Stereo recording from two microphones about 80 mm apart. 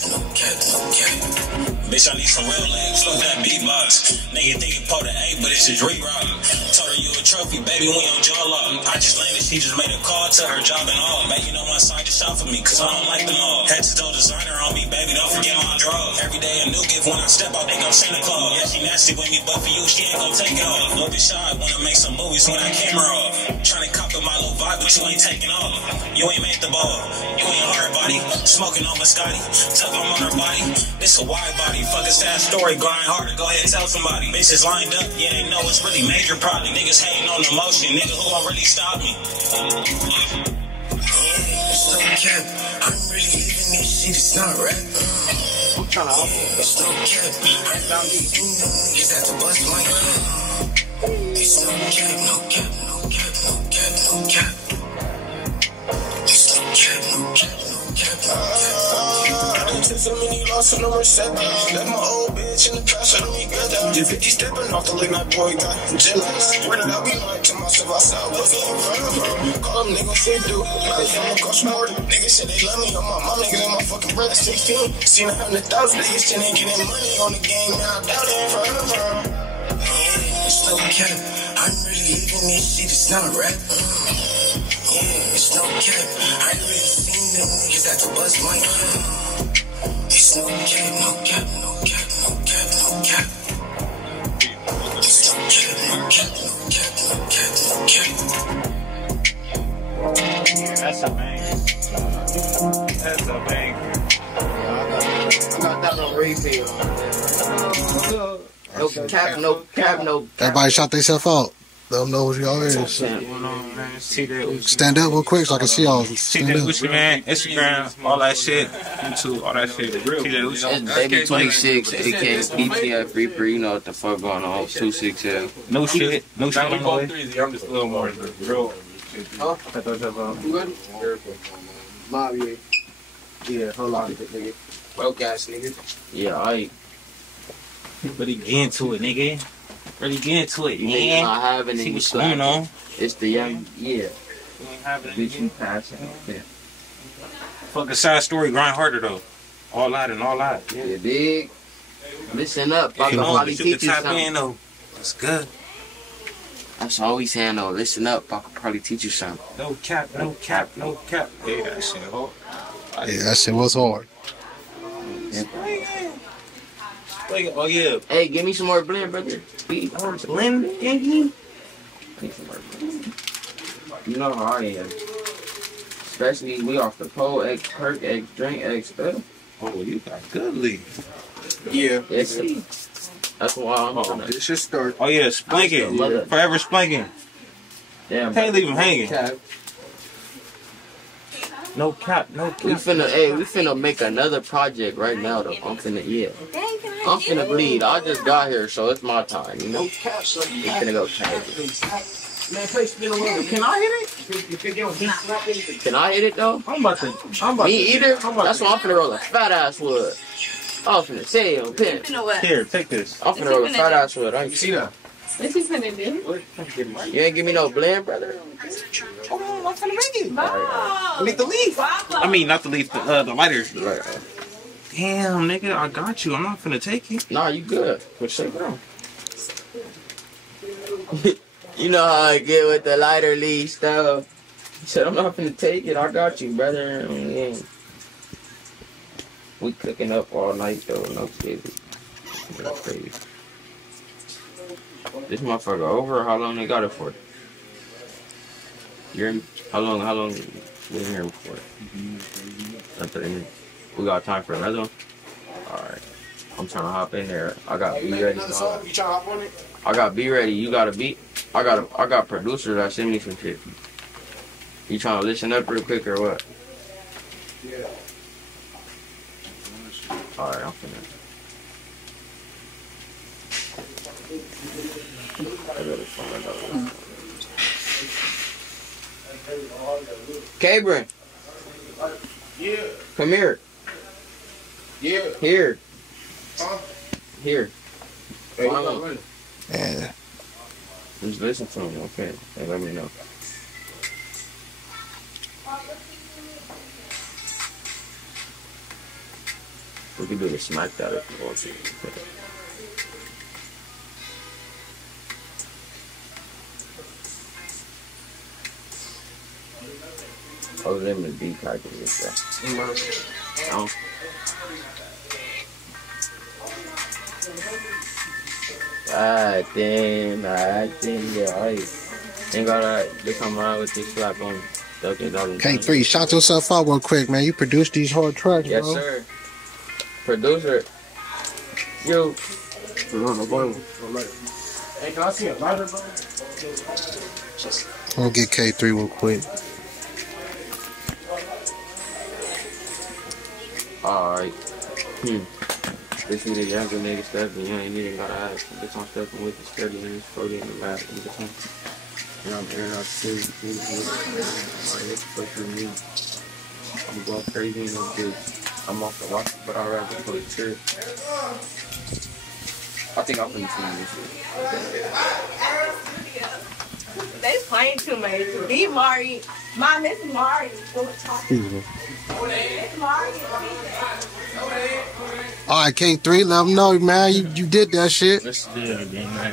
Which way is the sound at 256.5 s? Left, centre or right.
Centre.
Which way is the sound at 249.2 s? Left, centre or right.
Centre.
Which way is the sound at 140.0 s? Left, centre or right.
Centre.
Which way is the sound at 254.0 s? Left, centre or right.
Centre.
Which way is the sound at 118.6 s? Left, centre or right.
Centre.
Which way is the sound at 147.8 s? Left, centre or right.
Centre.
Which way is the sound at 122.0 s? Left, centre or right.
Centre.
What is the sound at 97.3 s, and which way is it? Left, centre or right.
Music, centre.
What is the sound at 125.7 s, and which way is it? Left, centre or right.
Speech, centre.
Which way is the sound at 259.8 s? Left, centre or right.
Centre.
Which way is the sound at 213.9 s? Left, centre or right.
Right.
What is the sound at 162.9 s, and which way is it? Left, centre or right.
Speech, centre.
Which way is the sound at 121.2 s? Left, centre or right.
Centre.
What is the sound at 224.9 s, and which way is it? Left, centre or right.
Speech, centre.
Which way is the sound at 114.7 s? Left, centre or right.
Centre.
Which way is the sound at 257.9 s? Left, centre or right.
Left.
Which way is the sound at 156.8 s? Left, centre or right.
Centre.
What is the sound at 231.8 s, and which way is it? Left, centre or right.
Speech, right.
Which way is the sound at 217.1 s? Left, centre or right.
Right.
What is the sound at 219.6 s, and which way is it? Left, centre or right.
Speech, centre.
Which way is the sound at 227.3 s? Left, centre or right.
Right.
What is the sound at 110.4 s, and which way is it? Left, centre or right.
Speech, centre.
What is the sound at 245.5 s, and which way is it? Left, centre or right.
Speech, centre.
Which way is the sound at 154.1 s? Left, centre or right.
Centre.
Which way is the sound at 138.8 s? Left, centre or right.
Centre.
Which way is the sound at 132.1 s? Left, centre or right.
Centre.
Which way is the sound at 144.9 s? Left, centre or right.
Centre.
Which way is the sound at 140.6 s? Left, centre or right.
Centre.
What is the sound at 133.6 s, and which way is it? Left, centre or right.
Speech, centre.